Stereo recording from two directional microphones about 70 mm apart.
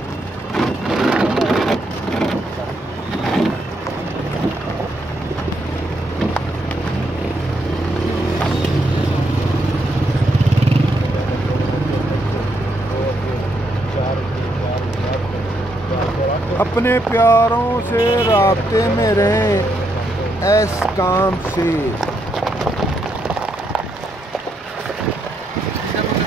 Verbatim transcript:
अपने प्यारों से राब्ते में रहें ऐस काम से।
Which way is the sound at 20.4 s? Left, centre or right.
Left.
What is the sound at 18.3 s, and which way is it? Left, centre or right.
Speech, left.